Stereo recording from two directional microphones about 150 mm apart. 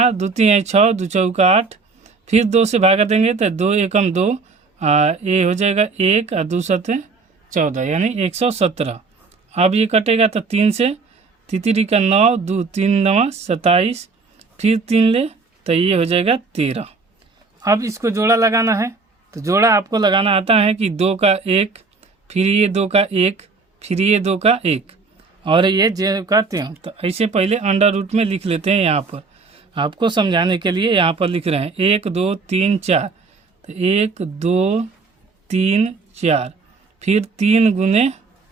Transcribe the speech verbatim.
दो तीन छः, दो चौका आठ, फिर दो से भागा देंगे तो दो एकम दो, आ, ये हो जाएगा एक और दो सत्ते चौदह यानी एक सौ सत्रह। अब ये कटेगा तो तीन से, तितरी का नौ, दो तीन नवा सत्ताईस, फिर तीन ले तो ये हो जाएगा तेरह। अब इसको जोड़ा लगाना है, तो जोड़ा आपको लगाना आता है कि दो का एक, फिर ये दो का एक, फिर ये दो का एक और ये जे का त्यों। तो ऐसे पहले अंडर रूट में लिख लेते हैं, यहाँ पर आपको समझाने के लिए यहाँ पर लिख रहे हैं एक दो तीन चार, तो एक दो तीन चार, फिर तीन गुने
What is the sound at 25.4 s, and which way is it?
Speech, 30° right (ahead or behind).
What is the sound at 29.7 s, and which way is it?
Speech, 35° right (ahead or behind).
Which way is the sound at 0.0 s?
50° right (ahead or behind).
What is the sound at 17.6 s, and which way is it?
Speech, 20° right (ahead or behind).